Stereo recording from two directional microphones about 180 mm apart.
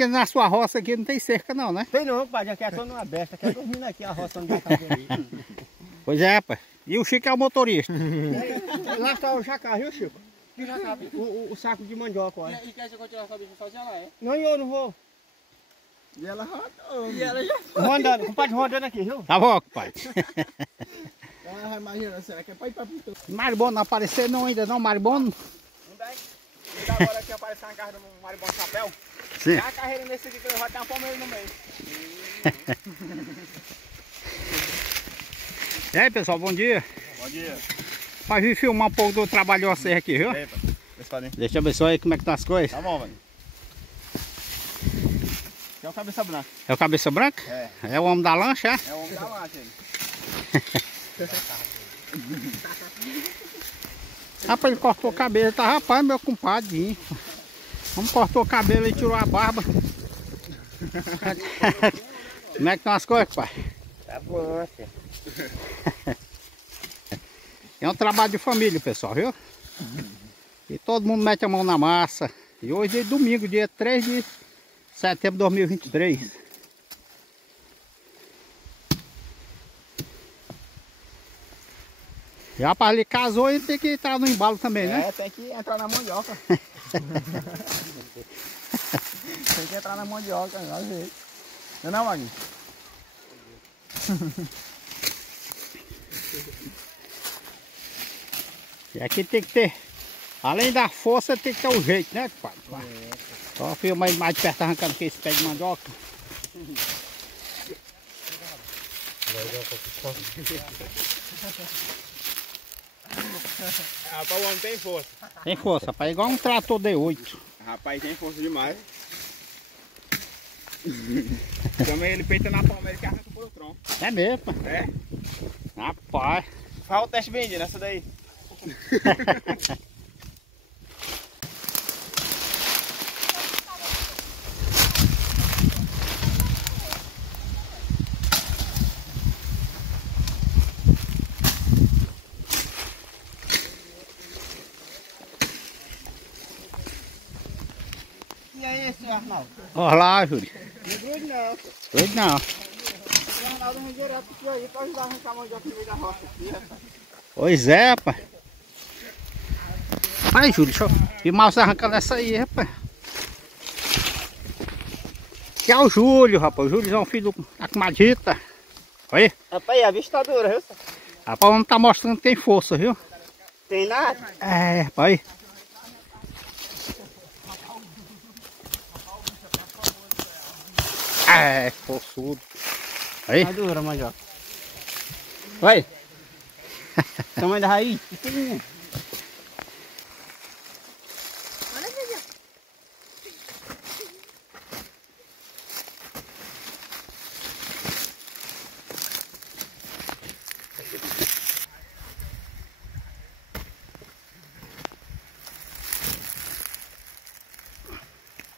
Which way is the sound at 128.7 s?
60° left (ahead or behind).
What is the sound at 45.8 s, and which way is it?
Speech, 15° right (ahead or behind).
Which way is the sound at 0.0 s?
5° right (ahead or behind).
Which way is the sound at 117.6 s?
90° left.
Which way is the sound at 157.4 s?
5° right (ahead or behind).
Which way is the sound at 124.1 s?
25° left (ahead or behind).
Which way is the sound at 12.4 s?
25° left (ahead or behind).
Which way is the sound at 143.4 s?
65° right (ahead or behind).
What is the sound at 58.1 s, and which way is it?
Speech, 5° left (ahead or behind).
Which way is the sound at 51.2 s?
90° left.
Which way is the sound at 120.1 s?
75° right (ahead or behind).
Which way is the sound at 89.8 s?
15° left (ahead or behind).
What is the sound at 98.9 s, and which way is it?
Speech, 10° left (ahead or behind).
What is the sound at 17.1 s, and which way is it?
Speech, 90° left.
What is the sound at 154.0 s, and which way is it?
Speech, 30° right (ahead or behind).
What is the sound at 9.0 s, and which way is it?
Speech, 60° left (ahead or behind).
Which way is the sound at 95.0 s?
60° right (ahead or behind).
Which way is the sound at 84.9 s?
25° left (ahead or behind).